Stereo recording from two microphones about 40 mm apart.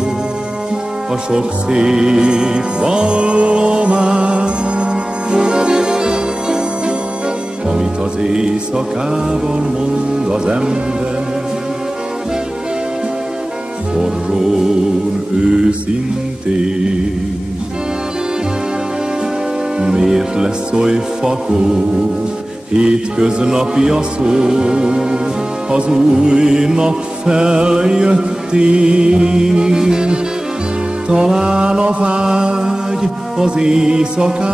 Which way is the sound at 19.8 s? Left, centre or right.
Centre.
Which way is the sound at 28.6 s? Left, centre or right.
Right.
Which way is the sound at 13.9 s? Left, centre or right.
Centre.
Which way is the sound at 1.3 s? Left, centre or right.
Centre.